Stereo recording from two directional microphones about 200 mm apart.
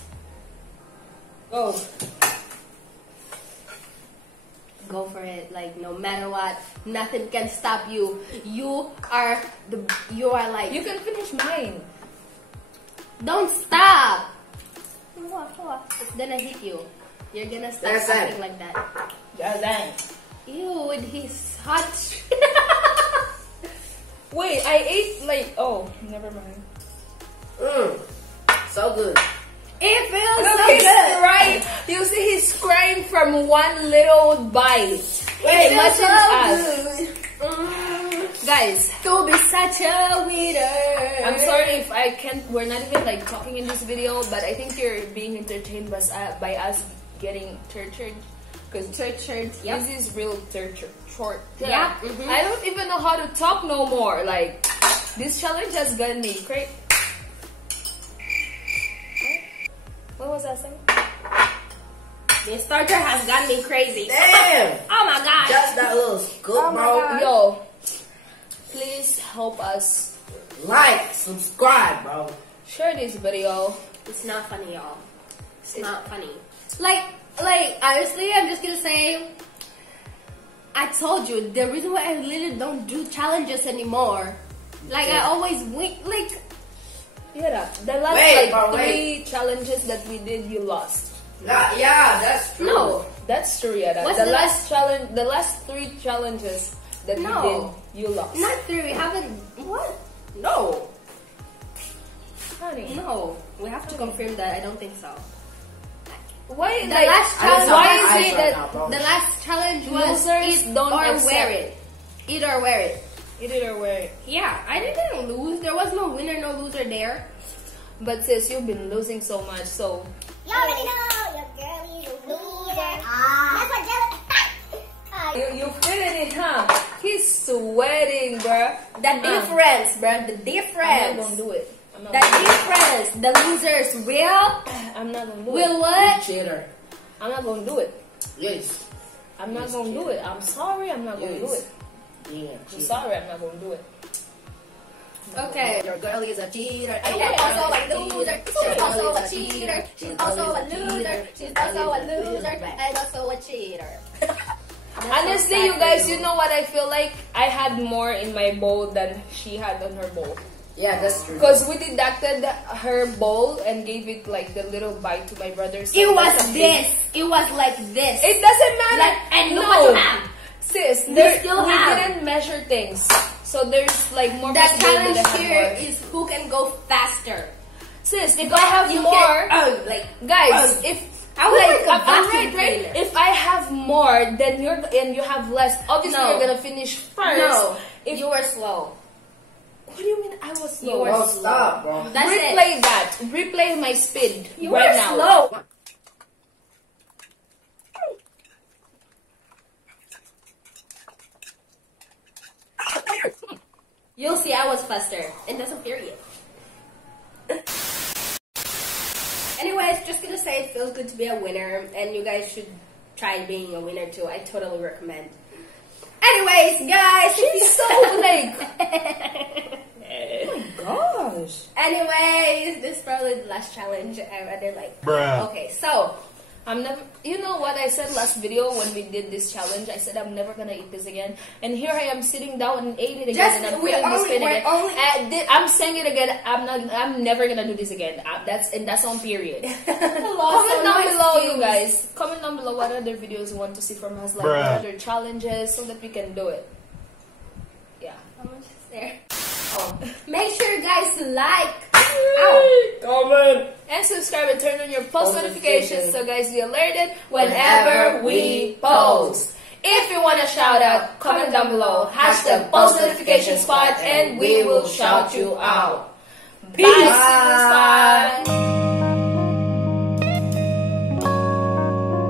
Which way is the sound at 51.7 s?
10° right (ahead or behind).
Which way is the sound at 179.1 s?
10° right (ahead or behind).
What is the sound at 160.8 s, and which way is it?
A woman's voice, 15° left (ahead or behind).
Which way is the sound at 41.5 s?
5° left (ahead or behind).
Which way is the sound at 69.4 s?
Centre (ahead or behind).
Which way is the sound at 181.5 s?
5° left (ahead or behind).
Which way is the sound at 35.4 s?
35° left (ahead or behind).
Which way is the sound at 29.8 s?
10° right (ahead or behind).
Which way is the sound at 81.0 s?
10° right (ahead or behind).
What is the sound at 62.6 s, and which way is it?
A woman's voice, 10° right (ahead or behind).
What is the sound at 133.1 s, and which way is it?
A woman's voice, 10° right (ahead or behind).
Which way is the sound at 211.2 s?
10° right (ahead or behind).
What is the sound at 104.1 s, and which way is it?
A woman's voice, 10° right (ahead or behind).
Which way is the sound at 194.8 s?
10° right (ahead or behind).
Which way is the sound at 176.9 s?
10° right (ahead or behind).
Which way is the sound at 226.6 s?
Centre (ahead or behind).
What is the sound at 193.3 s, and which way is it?
A woman's voice, centre (ahead or behind).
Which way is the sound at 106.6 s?
5° left (ahead or behind).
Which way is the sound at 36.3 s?
Centre (ahead or behind).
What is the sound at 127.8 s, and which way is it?
A woman's voice, centre (ahead or behind).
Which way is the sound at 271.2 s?
5° left (ahead or behind).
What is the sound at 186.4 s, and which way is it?
A woman's voice, centre (ahead or behind).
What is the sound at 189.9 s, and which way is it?
A woman's voice, centre (ahead or behind).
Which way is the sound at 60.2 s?
5° left (ahead or behind).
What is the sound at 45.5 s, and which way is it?
A woman's voice, 5° left (ahead or behind).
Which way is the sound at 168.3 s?
Centre (ahead or behind).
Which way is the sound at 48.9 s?
10° right (ahead or behind).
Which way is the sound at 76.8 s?
10° right (ahead or behind).